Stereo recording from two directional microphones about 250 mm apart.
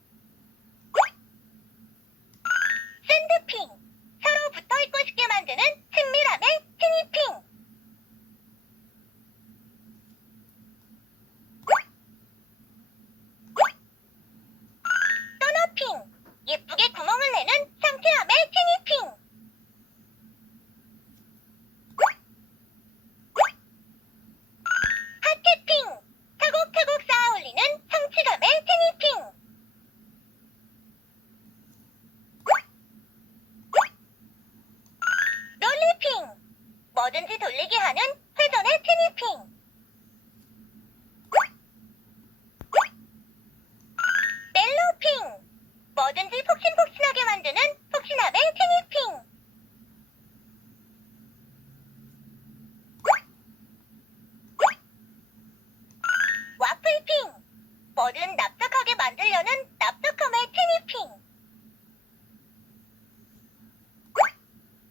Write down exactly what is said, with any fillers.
샌드핑, 서로 붙어있고 싶게 만드는 친밀함의 스니핑. 서너핑, 예쁘게 구멍을 내는 상쾌함의 스니핑. 하트핑, 차곡차곡 쌓아 올리는 성취감의 스니핑. 롤리핑, 뭐든지 돌리게 하는 회전의 스니핑. 멜로핑, 뭐든지 폭신폭신하게 만드는 폭신함의 스니핑. 와플핑, 뭐든 납작하게 만들려는 납작함의 스니핑.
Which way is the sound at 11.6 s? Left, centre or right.
Centre.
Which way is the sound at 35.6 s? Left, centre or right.
Centre.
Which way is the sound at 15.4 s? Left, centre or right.
Centre.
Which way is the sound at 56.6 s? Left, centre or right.
Centre.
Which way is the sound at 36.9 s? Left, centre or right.
Centre.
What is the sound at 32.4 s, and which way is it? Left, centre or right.
Plop, centre.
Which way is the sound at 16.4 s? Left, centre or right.
Centre.